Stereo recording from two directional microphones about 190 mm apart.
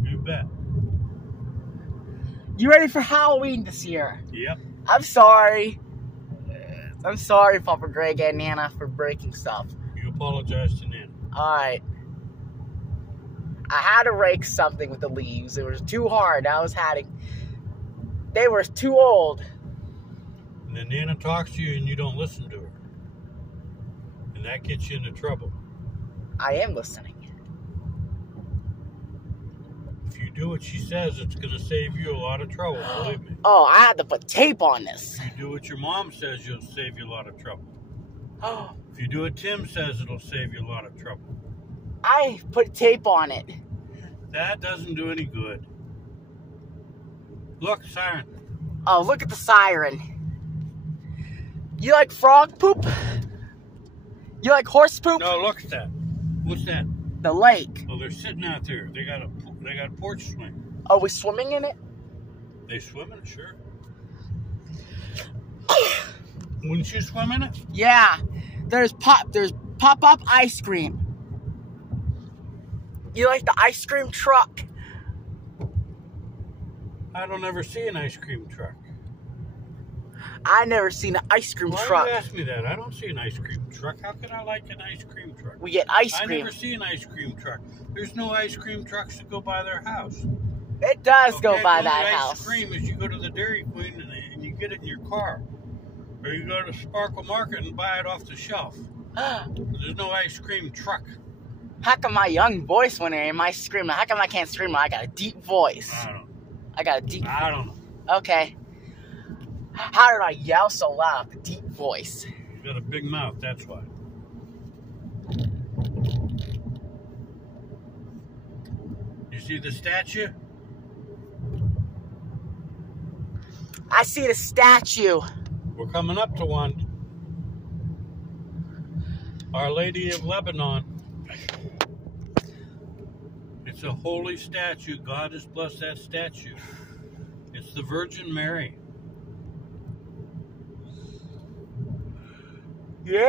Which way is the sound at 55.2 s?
15° left (ahead or behind).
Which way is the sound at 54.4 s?
10° right (ahead or behind).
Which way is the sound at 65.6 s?
35° right (ahead or behind).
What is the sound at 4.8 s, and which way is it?
Speech, 15° left (ahead or behind).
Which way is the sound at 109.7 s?
5° right (ahead or behind).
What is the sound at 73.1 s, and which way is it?
Speech, 5° right (ahead or behind).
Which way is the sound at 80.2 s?
15° right (ahead or behind).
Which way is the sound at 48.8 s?
10° right (ahead or behind).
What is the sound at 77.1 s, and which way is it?
Speech, 10° right (ahead or behind).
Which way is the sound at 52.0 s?
20° left (ahead or behind).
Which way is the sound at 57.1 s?
10° left (ahead or behind).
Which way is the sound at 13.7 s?
5° left (ahead or behind).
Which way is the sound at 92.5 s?
20° left (ahead or behind).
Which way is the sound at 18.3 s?
10° left (ahead or behind).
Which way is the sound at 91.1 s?
5° left (ahead or behind).